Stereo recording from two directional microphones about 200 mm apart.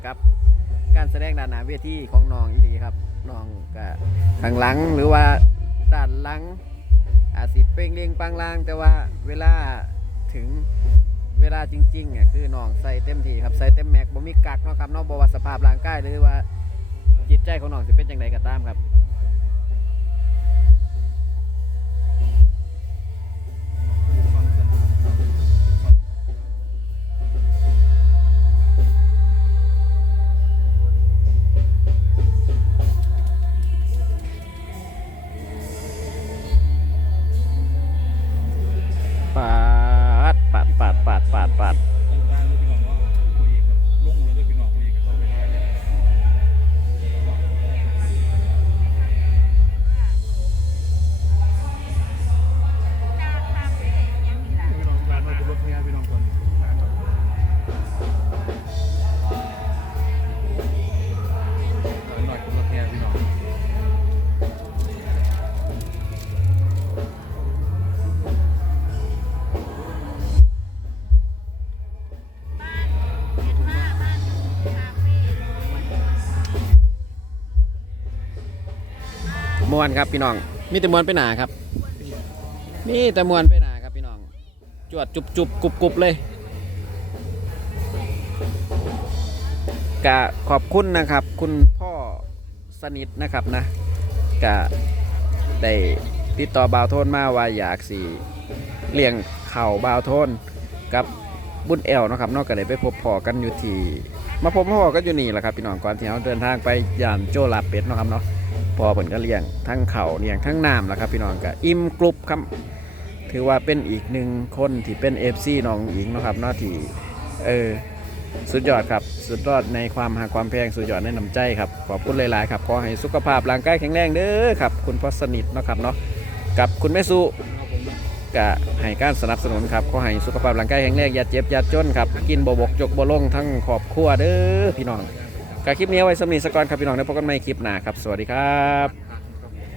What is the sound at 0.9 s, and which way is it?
Speech, 10° left (ahead or behind).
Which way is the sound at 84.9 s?
35° right (ahead or behind).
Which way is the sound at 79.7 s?
10° right (ahead or behind).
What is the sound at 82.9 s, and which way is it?
Music, 30° right (ahead or behind).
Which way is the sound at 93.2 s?
10° right (ahead or behind).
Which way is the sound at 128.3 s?
10° right (ahead or behind).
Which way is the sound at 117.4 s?
10° right (ahead or behind).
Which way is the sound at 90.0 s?
10° right (ahead or behind).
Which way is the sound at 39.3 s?
5° right (ahead or behind).